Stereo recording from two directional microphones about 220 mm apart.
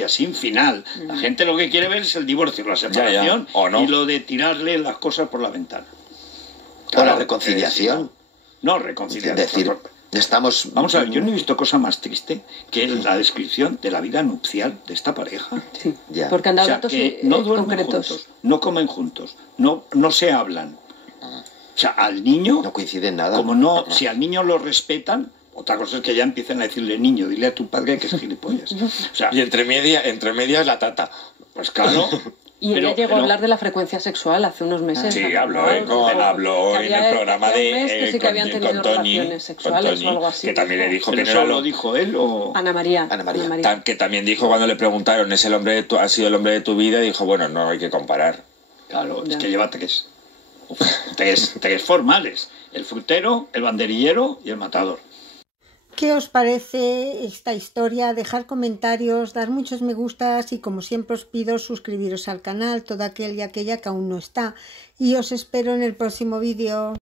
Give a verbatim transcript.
sin final. Mm. La gente lo que quiere ver es el divorcio, la separación, ya, ya. ¿O no? Y lo de tirarle las cosas por la ventana. Claro, o la reconciliación. Es, no, reconciliación. Es decir, por, estamos... Vamos a ver, yo no he visto cosa más triste que la descripción de la vida nupcial de esta pareja. Sí, ya. Porque han dado o sea, datos que no duermen concretos. juntos, no comen juntos, no, no se hablan. O sea, al niño... No coincide en nada. Como no, no, si al niño lo respetan... Otra cosa es que ya empiecen a decirle, niño, dile a tu padre que es gilipollas. O sea, y entre medias entre media la tata. Pues claro. Y pero, ella llegó pero... a hablar de la frecuencia sexual hace unos meses. Sí, habló, eh, con, habló en el programa de eh, sí que habían tenido con Tony, relaciones sexuales con Tony, o algo así. Que también le dijo que no era lo... lo dijo él o... Ana María. Ana María. Ana María. Que también dijo cuando le preguntaron, ¿es el hombre de tu... ¿ha sido el hombre de tu vida? Y dijo, bueno, no hay que comparar. Claro, ya. Es que lleva tres. tres. Tres formales. El frutero, el banderillero y el matador. ¿Qué os parece esta historia? Dejar comentarios, dar muchos me gustas y como siempre os pido suscribiros al canal, todo aquel y aquella que aún no está. Y os espero en el próximo vídeo.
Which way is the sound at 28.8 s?
55° left (ahead or behind).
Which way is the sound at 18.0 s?
55° left (ahead or behind).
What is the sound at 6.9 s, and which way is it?
Speech, 55° left (ahead or behind).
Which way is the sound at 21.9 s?
55° left (ahead or behind).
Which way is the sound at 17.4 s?
30° left (ahead or behind).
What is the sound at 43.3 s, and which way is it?
Speech, 50° left (ahead or behind).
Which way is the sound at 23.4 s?
50° left (ahead or behind).